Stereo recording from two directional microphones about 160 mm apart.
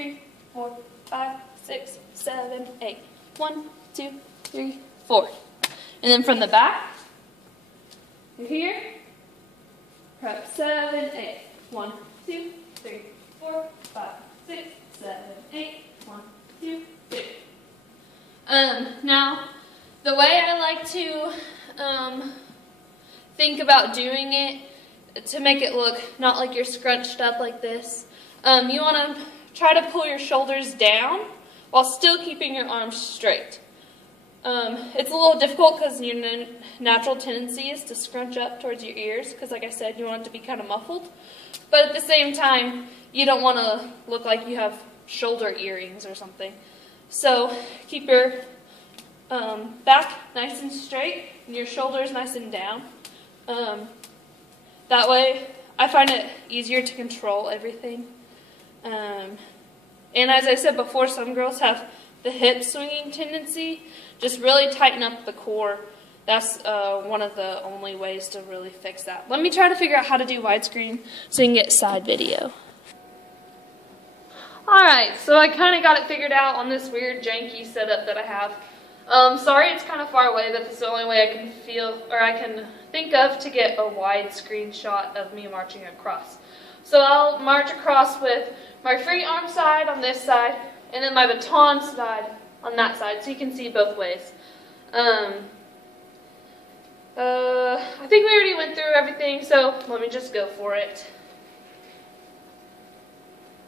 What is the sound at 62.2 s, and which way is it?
A woman's voice, 10° right (ahead or behind).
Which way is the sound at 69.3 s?
10° right (ahead or behind).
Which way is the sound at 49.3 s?
5° right (ahead or behind).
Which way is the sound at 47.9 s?
5° right (ahead or behind).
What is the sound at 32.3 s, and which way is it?
A woman's voice, 5° right (ahead or behind).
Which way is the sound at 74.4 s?
10° left (ahead or behind).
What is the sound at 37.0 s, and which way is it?
A woman's voice, 10° left (ahead or behind).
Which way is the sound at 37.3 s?
10° right (ahead or behind).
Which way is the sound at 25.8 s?
5° right (ahead or behind).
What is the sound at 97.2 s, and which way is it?
A woman's voice, centre (ahead or behind).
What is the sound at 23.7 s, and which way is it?
A woman's voice, 10° right (ahead or behind).